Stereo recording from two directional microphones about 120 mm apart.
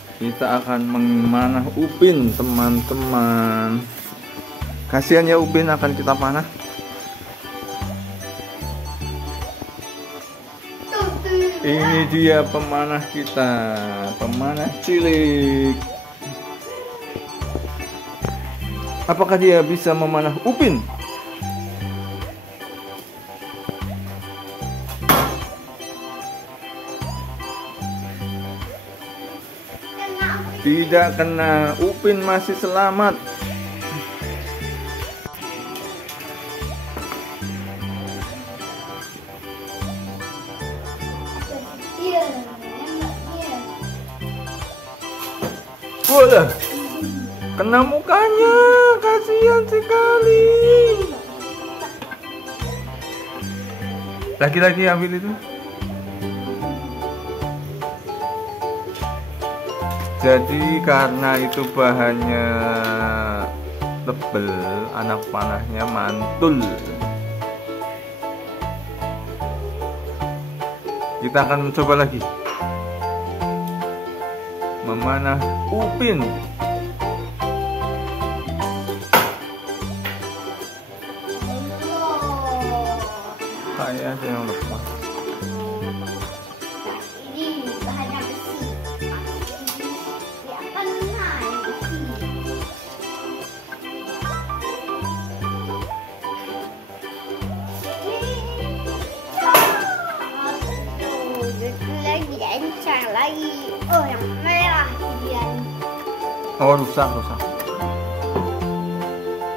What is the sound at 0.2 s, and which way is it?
Music, 5° right (ahead or behind).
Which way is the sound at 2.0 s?
35° right (ahead or behind).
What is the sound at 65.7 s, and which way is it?
Speech, 25° right (ahead or behind).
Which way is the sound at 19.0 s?
20° right (ahead or behind).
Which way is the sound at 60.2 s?
20° right (ahead or behind).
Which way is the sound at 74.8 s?
25° right (ahead or behind).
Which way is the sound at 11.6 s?
20° right (ahead or behind).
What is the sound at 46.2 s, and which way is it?
Speech, 15° right (ahead or behind).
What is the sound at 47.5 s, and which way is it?
Speech, 15° right (ahead or behind).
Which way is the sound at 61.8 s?
20° right (ahead or behind).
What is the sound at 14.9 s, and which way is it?
Speech, 15° right (ahead or behind).